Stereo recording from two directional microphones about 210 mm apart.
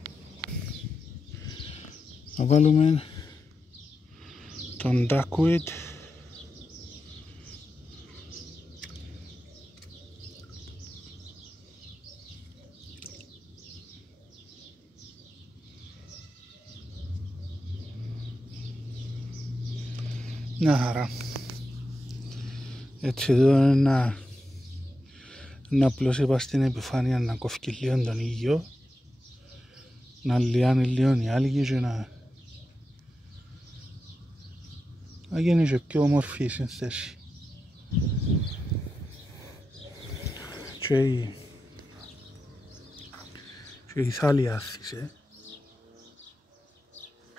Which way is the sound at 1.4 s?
20° left (ahead or behind).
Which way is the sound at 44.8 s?
20° left (ahead or behind).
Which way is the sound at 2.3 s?
30° left (ahead or behind).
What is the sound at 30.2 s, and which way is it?
Speech, centre (ahead or behind).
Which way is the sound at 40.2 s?
20° left (ahead or behind).